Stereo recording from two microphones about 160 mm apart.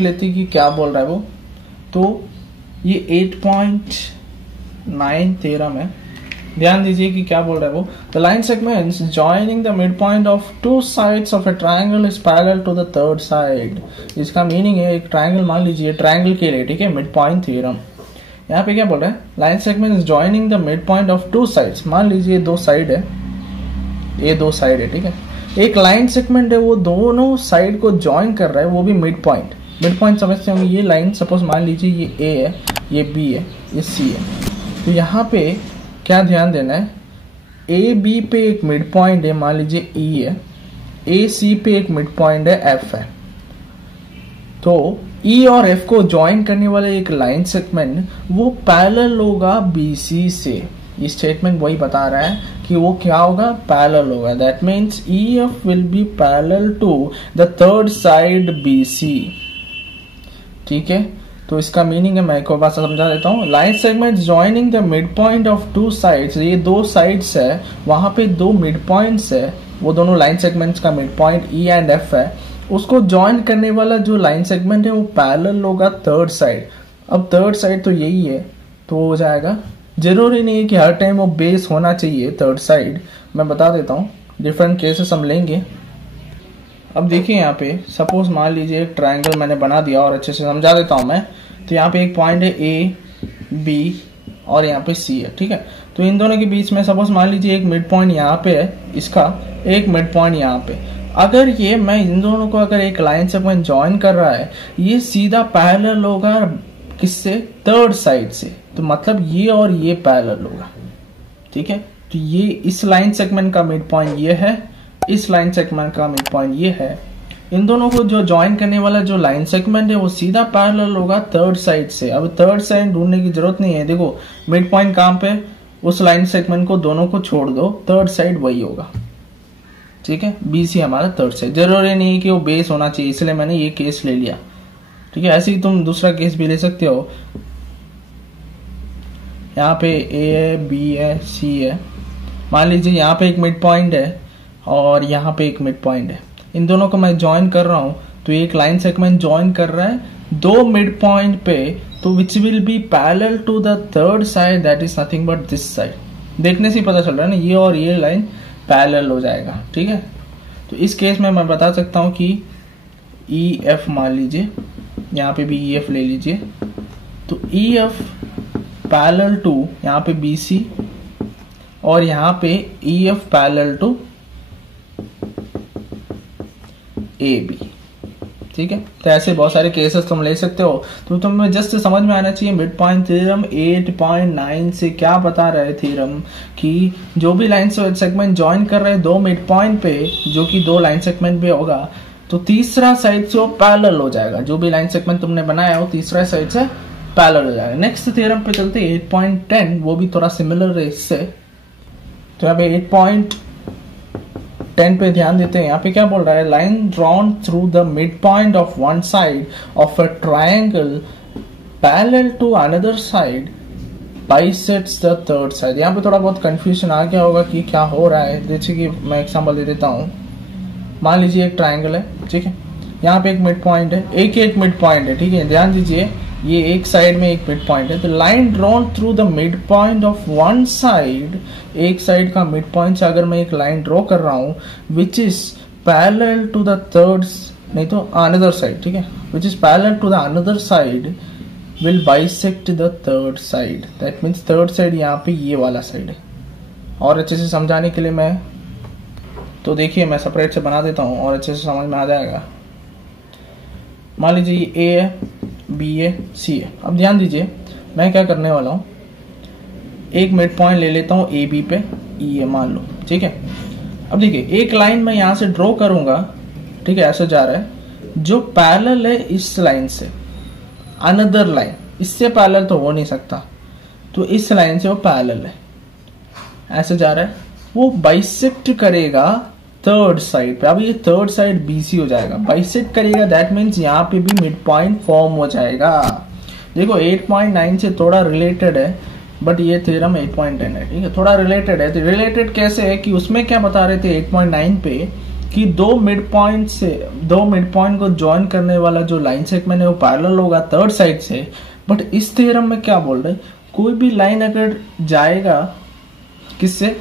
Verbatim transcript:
लेते कि क्या बोल रहा है वो। तो ये एट पॉइंट नाइन तेरह में ध्यान दीजिए कि क्या बोल रहा है वो। The line segments joining the mid point of two sides of A triangle is parallel to the third side. इसका मीनिंग है एक ट्रायंगल मान लीजिए, ट्रायंगल के लिए, ठीक है, मिड पॉइंट थ्योरम। यहाँ पे क्या बोल रहा है, line segments joining the mid point of two sides. मान लीजिए दो साइड है, ये दो साइड है, ठीक है, एक लाइन सेगमेंट है वो दोनों साइड को ज्वाइन कर रहा है, वो भी मिड पॉइंट। मिड पॉइंट समझते होंगे, ये लाइन सपोज मान लीजिए ये ए है, ये बी है, ये सी है। तो यहाँ पे क्या ध्यान देना है, ए बी पे एक मिड पॉइंट है, मान लीजिए ई है, ए सी पे एक मिड पॉइंट है, एफ है। तो ई और एफ को ज्वाइन करने वाला एक लाइन सेगमेंट वो पैरेलल होगा बी सी से। ये स्टेटमेंट वही बता रहा है कि वो क्या होगा, पैरेलल होगा। That means E F will be parallel to the third side B C, ठीक है। तो इसका मीनिंग है, मैं एक और बात समझा देता हूँ। Line segment joining the mid point of two sides, ये दो साइड्स है, वहां पे दो मिड पॉइंट्स है, वो दोनों लाइन सेगमेंट्स का mid point E and F है, उसको ज्वाइन करने वाला जो लाइन सेगमेंट है वो पैरेलल होगा थर्ड साइड। अब थर्ड साइड तो यही है, तो हो जाएगा, जरूरी नहीं है कि हर टाइम वो बेस होना चाहिए थर्ड साइड। मैं बता देता हूँ, डिफरेंट केसेस हम लेंगे। अब देखिए यहाँ पे सपोज मान लीजिए एक ट्रायंगल मैंने बना दिया और अच्छे से समझा देता हूँ मैं। तो यहाँ पे एक पॉइंट है ए बी और यहाँ पे सी है, ठीक है। तो इन दोनों के बीच में सपोज मान लीजिए एक मिड पॉइंट यहाँ पे है, इसका एक मिड पॉइंट यहाँ पे। अगर ये मैं इन दोनों को अगर एक लाइन सेगमेंट ज्वाइन कर रहा है, ये सीधा पैरेलल होगा किससे, थर्ड साइड से। तो मतलब ये और ये पैरेलल होगा, ठीक है। तो ये इस लाइन सेगमेंट का मिड पॉइंट ये है, इस लाइन सेगमेंट का मिड पॉइंट ये है। इन दोनों को जो ज्वाइन करने वाला जो लाइन सेगमेंट है वो सीधा पैरेलल होगा थर्ड साइड से। अब थर्ड साइड ढूंढने की जरूरत नहीं है, देखो मिड पॉइंट कहां पे, उस लाइन सेगमेंट को दोनों को छोड़ दो, थर्ड साइड वही होगा, ठीक है। बीसी हमारा थर्ड साइड, जरूरी नहीं कि वो बेस होना चाहिए, इसलिए मैंने ये केस ले लिया, ठीक है। ऐसे ही तुम दूसरा केस भी ले सकते हो। यहाँ पे ए है, बी है, सी है, मान लीजिए यहाँ पे एक मिड पॉइंट है और यहाँ पे एक मिड पॉइंट है, इन दोनों को मैं ज्वाइन कर रहा हूँ। तो एक लाइन सेगमेंट ज्वाइन कर रहा है दो मिड पॉइंट पे, तो which will be parallel to the third side, that is nothing but this side. देखने से पता चल रहा है ना, ये और ये लाइन पैरेलल हो जाएगा, ठीक है। तो इस केस में मैं बता सकता हूँ कि ई एफ मान लीजिए, यहाँ पे भी ई एफ ले लीजिए, तो ई एफ पैरेलल टू यहाँ पे बी सी और यहाँ पे E F parallel to A B, ठीक है। तो ऐसे बहुत सारे केसेस तुम ले सकते हो। तो तुम्हें जस्ट समझ में आना चाहिए mid point theorem eight point nine से क्या बता रहे थ्योरम कि जो भी लाइन सेगमेंट ज्वाइन कर रहे हैं दो मिड पॉइंट पे, जो कि दो लाइन सेगमेंट पे होगा, तो तीसरा साइड से वो पैरेलल हो जाएगा। जो भी लाइन सेगमेंट तुमने बनाया हो तीसरा साइड से पैरेलल हो जाएगा। नेक्स्ट थ्योरम पे चलते हैं एट पॉइंट टेन, वो भी थोड़ा सिमिलर है इससे। तो यहाँ पे एट पॉइंट टेन पे ध्यान देते हैं। यहाँ पे क्या बोल रहा है, line drawn through the mid point of one side of a triangle parallel to another side bisects the third side. यहाँ पे थोड़ा बहुत कंफ्यूजन आ गया होगा कि क्या हो रहा है। जैसे कि मैं एग्जांपल दे देता हूँ, मान लीजिए एक ट्रायंगल है, ठीक है, यहाँ पे एक मिड पॉइंट है, एक एक मिड पॉइंट है, ठीक है। ध्यान दीजिए ये एक साइड में एक मिड पॉइंट है, तो line drawn through the mid point of one side, एक साइड का मिड पॉइंट से अगर मैं एक लाइन ड्रॉ कर रहा हूँ which is parallel to the third, नहीं तो अनदर साइड, ठीक है, which is parallel to the another side will bisect the third side. That means third side यहाँ पे ये वाला साइड है। और अच्छे से समझाने के लिए मैं तो देखिए मैं सेपरेट से बना देता हूँ और अच्छे से समझ में आ जाएगा। मान लीजिए ये ए है, बी है, सी है। अब ध्यान दीजिए मैं क्या करने वाला हूँ, एक मिड पॉइंट ले लेता हूँ ए बी पे, ई है मान लो, ठीक है। अब देखिए एक लाइन मैं यहाँ से ड्रॉ करूंगा, ठीक है, ऐसे जा रहा है जो पैरेलल है इस लाइन से, अनदर लाइन इससे पैरेलल तो हो नहीं सकता, तो इस लाइन से वो पैरेलल है, ऐसे जा रहा है, वो बाइसेक्ट करेगा थर्ड साइड पे। अब ये थर्ड साइड बीसी हो जाएगा, बाइसेक्ट करेगा, दैट मीन्स यहाँ पे भी मिड पॉइंट फॉर्म हो जाएगा। देखो एट पॉइंट नाइन से थोड़ा रिलेटेड है, बट ये थ्योरम एट पॉइंट टेन है, ठीक है, थोड़ा रिलेटेड है। तो रिलेटेड कैसे है कि उसमें क्या बता रहे थे एट पॉइंट नाइन पे कि दो मिड पॉइंट से दो मिड पॉइंट को ज्वाइन करने वाला जो लाइन सेगमेंट है वो पैरेलल होगा थर्ड साइड से। बट इस थ्योरम में क्या बोल रहे, कोई भी लाइन अगर जाएगा किससे,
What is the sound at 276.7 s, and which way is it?
A man's voice, 40° right (ahead or behind).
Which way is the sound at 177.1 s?
40° right (ahead or behind).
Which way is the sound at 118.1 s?
40° right (ahead or behind).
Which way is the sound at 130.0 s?
35° right (ahead or behind).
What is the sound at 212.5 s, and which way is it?
Speech, 35° right (ahead or behind).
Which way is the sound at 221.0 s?
30° right (ahead or behind).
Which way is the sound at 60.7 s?
30° right (ahead or behind).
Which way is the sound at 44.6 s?
30° right (ahead or behind).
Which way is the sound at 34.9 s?
30° right (ahead or behind).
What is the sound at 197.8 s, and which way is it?
Speech, 55° right (ahead or behind).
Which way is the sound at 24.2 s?
25° right (ahead or behind).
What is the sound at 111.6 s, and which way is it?
Speech, 40° right (ahead or behind).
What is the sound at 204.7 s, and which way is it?
Speech, 25° right (ahead or behind).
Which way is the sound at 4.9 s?
50° right (ahead or behind).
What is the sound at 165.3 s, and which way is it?
Speech, 45° right (ahead or behind).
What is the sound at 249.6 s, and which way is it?
Speech, 40° right (ahead or behind).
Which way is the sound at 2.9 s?
50° right (ahead or behind).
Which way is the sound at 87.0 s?
40° right (ahead or behind).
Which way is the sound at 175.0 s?
5° right (ahead or behind).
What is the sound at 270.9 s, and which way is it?
A man's voice, 35° right (ahead or behind).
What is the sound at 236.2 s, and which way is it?
Speech, 30° right (ahead or behind).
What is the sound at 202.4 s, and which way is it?
Speech, 30° right (ahead or behind).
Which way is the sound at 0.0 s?
35° right (ahead or behind).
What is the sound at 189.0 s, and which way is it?
Speech, 40° right (ahead or behind).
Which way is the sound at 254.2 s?
40° right (ahead or behind).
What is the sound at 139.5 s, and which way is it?
Speech, 45° right (ahead or behind).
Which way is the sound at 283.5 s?
35° right (ahead or behind).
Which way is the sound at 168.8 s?
45° right (ahead or behind).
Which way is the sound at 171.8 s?
40° right (ahead or behind).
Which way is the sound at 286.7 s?
40° right (ahead or behind).